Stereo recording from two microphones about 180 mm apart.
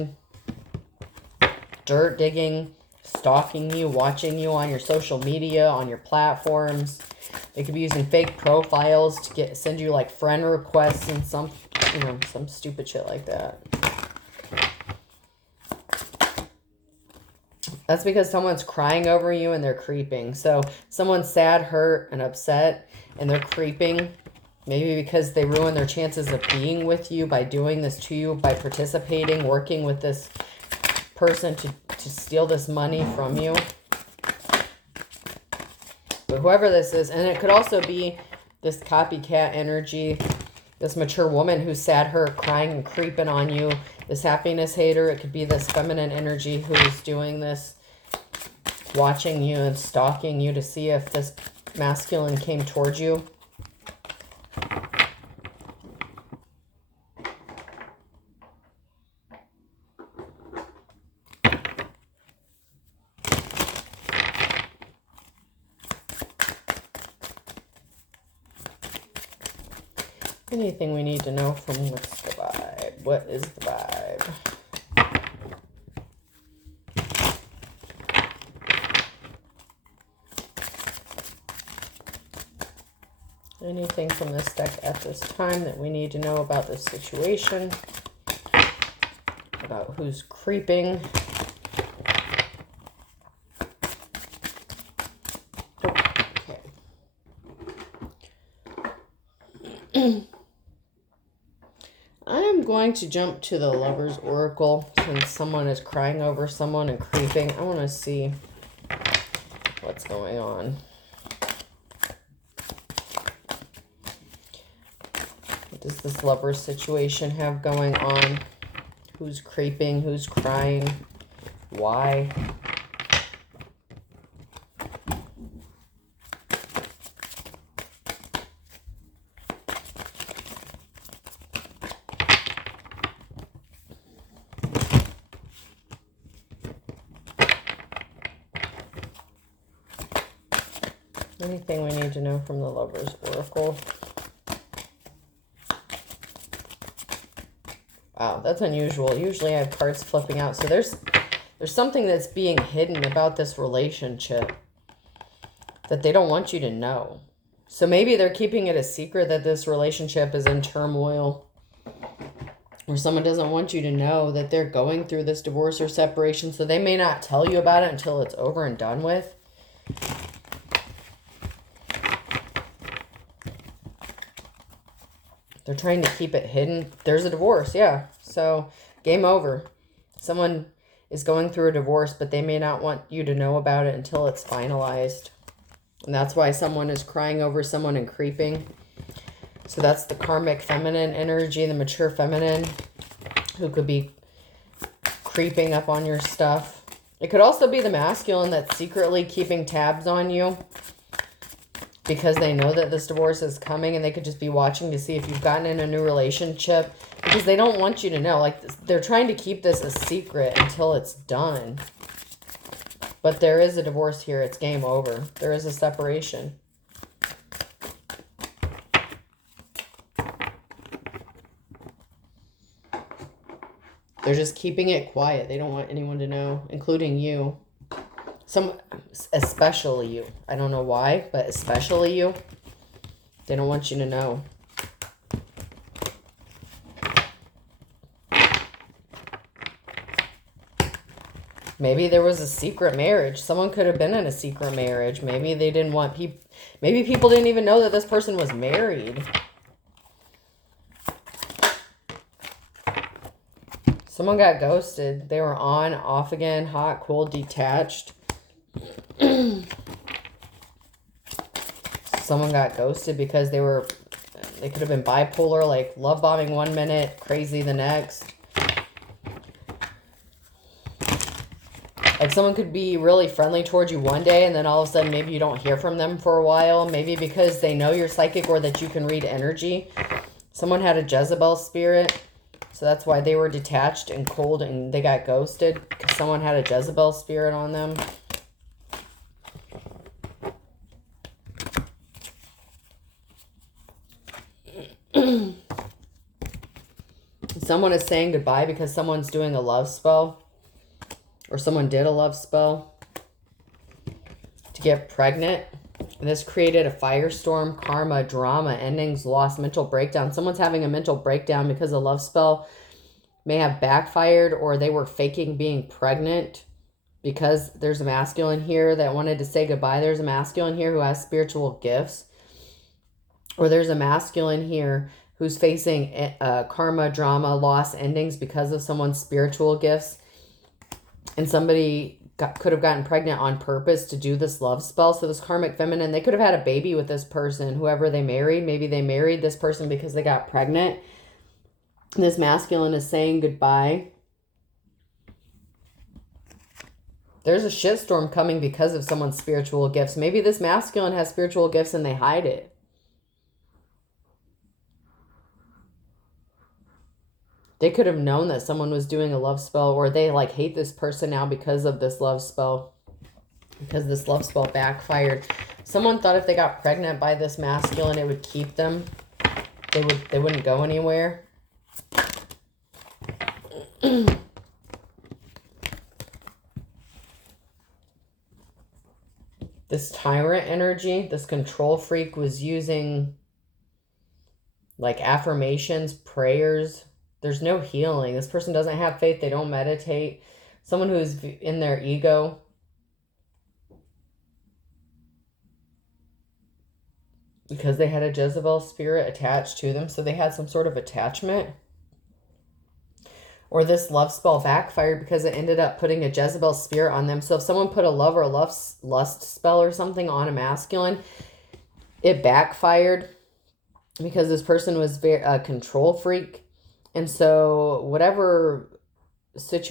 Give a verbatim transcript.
dirt digging, stalking you, watching you on your social media, on your platforms. They could be using fake profiles to get send you like friend requests and some, you know, some stupid shit like that. That's because someone's crying over you and they're creeping. So someone's sad, hurt, and upset, and they're creeping. Maybe because they ruin their chances of being with you by doing this to you, by participating, working with this person to, to steal this money from you. But whoever this is, and it could also be this copycat energy, this mature woman who's sad, hurt, crying, and creeping on you, this happiness hater. It could be this feminine energy who's doing this, watching you and stalking you to see if this masculine came towards you. Anything we need to know from what's the vibe? What is the vibe? Anything from this deck at this time that we need to know about this situation? About who's creeping? Okay. I'm going to jump to the Lover's Oracle since someone is crying over someone and creeping. I want to see what's going on. What does this lover situation have going on? Who's creeping? Who's crying? Why? Anything we need to know from the Lover's Oracle? Wow, that's unusual. Usually I have cards flipping out. So there's there's something that's being hidden about this relationship that they don't want you to know. So maybe they're keeping it a secret that this relationship is in turmoil. Or someone doesn't want you to know that they're going through this divorce or separation. So they may not tell you about it until it's over and done with. They're trying to keep it hidden. There's a divorce, yeah. So, game over. Someone is going through a divorce, but they may not want you to know about it until it's finalized. And that's why someone is crying over someone and creeping. So that's the karmic feminine energy, the mature feminine, who could be creeping up on your stuff. It could also be the masculine that's secretly keeping tabs on you, because they know that this divorce is coming, and they could just be watching to see if you've gotten in a new relationship, because they don't want you to know. Like, they're trying to keep this a secret until it's done. But there is a divorce here. It's game over. There is a separation. They're just keeping it quiet. They don't want anyone to know, including you. Some, especially you. I don't know why, but especially you. They don't want you to know. Maybe there was a secret marriage. Someone could have been in a secret marriage. Maybe they didn't want people... Maybe people didn't even know that this person was married. Someone got ghosted. They were on, off again, hot, cold, detached. Someone got ghosted because they were... They could have been bipolar, like love bombing one minute, crazy the next. Like someone could be really friendly towards you one day and then all of a sudden maybe you don't hear from them for a while. Maybe because they know you're psychic or that you can read energy. Someone had a Jezebel spirit. So that's why they were detached and cold and they got ghosted. Because someone had a Jezebel spirit on them. Someone is saying goodbye because someone's doing a love spell. Or someone did a love spell to get pregnant. And this created a firestorm, karma, drama, endings, loss, mental breakdown. Someone's having a mental breakdown because a love spell may have backfired or they were faking being pregnant because there's a masculine here that wanted to say goodbye. There's a masculine here who has spiritual gifts. Or there's a masculine here who's facing uh, karma, drama, loss, endings because of someone's spiritual gifts. And somebody got, could have gotten pregnant on purpose to do this love spell. So this karmic feminine, they could have had a baby with this person, whoever they married. Maybe they married this person because they got pregnant. And this masculine is saying goodbye. There's a shitstorm coming because of someone's spiritual gifts. Maybe this masculine has spiritual gifts and they hide it. They could have known that someone was doing a love spell or they like hate this person now because of this love spell. Because this love spell backfired. Someone thought if they got pregnant by this masculine, it would keep them. They, would, they wouldn't go anywhere. This tyrant energy, this control freak was using like affirmations, prayers. There's no healing. This person doesn't have faith. They don't meditate. Someone who's in their ego. Because they had a Jezebel spirit attached to them. So they had some sort of attachment. Or this love spell backfired because it ended up putting a Jezebel spirit on them. So if someone put a love or lust, lust spell or something on a masculine, it backfired. Because this person was very, a control freak. And so whatever situation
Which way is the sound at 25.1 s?
20° left (ahead or behind).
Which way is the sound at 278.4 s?
30° left (ahead or behind).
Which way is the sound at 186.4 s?
50° left (ahead or behind).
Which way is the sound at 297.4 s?
40° left (ahead or behind).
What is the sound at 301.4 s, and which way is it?
Speech, 40° left (ahead or behind).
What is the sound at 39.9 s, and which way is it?
Speech, 10° left (ahead or behind).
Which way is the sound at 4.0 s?
10° left (ahead or behind).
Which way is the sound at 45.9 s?
35° left (ahead or behind).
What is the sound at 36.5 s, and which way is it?
Speech, 10° left (ahead or behind).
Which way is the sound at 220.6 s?
40° left (ahead or behind).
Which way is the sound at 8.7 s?
35° left (ahead or behind).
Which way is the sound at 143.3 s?
35° left (ahead or behind).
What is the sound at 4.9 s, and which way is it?
Speech, 35° left (ahead or behind).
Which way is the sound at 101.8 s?
45° left (ahead or behind).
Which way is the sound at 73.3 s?
30° left (ahead or behind).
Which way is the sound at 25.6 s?
35° left (ahead or behind).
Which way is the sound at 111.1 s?
30° left (ahead or behind).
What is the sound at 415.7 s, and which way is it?
Speech, 30° left (ahead or behind).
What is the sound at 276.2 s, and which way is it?
Speech, 35° left (ahead or behind).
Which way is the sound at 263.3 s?
35° left (ahead or behind).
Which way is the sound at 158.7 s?
15° left (ahead or behind).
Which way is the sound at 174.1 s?
30° left (ahead or behind).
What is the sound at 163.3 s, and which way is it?
Speech, 45° left (ahead or behind).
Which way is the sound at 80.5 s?
30° left (ahead or behind).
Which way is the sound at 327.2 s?
35° left (ahead or behind).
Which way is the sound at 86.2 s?
30° left (ahead or behind).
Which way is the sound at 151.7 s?
40° left (ahead or behind).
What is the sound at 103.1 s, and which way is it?
Speech, 45° left (ahead or behind).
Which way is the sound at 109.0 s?
40° left (ahead or behind).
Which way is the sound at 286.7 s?
35° left (ahead or behind).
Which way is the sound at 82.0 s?
50° left (ahead or behind).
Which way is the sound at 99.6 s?
50° left (ahead or behind).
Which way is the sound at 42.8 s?
35° left (ahead or behind).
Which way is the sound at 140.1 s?
30° left (ahead or behind).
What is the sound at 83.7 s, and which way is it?
Speech, 35° left (ahead or behind).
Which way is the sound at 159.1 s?
35° left (ahead or behind).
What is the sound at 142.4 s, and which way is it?
Speech, 35° left (ahead or behind).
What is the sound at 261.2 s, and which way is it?
Crumpling, 30° left (ahead or behind).